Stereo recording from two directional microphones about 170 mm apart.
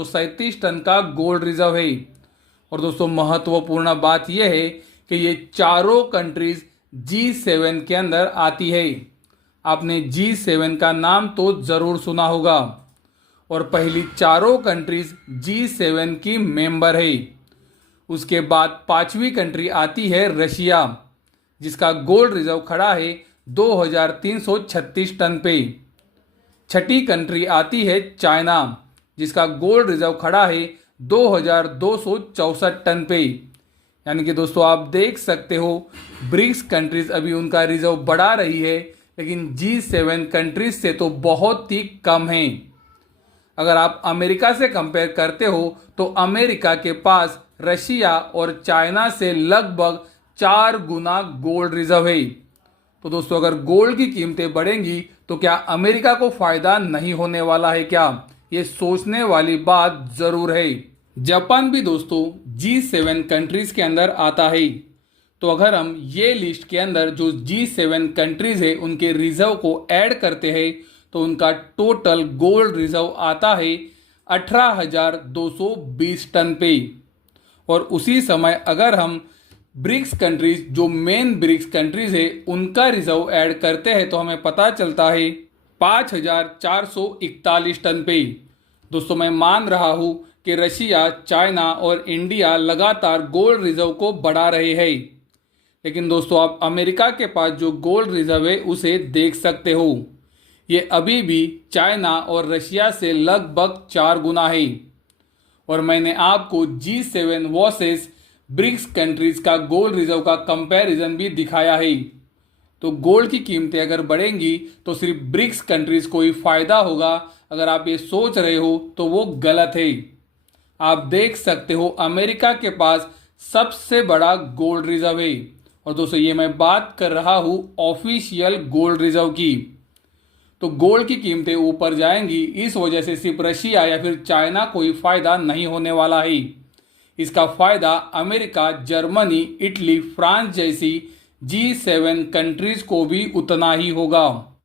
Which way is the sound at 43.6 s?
20° left (ahead or behind).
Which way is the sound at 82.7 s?
30° left (ahead or behind).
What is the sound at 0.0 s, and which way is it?
A man's voice, 20° left (ahead or behind).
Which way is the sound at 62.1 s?
35° left (ahead or behind).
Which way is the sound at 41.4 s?
15° left (ahead or behind).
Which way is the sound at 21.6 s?
20° left (ahead or behind).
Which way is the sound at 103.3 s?
35° left (ahead or behind).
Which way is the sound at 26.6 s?
20° left (ahead or behind).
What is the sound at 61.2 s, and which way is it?
Speech, 35° left (ahead or behind).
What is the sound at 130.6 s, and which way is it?
Speech, 30° left (ahead or behind).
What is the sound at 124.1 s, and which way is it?
Speech, 30° left (ahead or behind).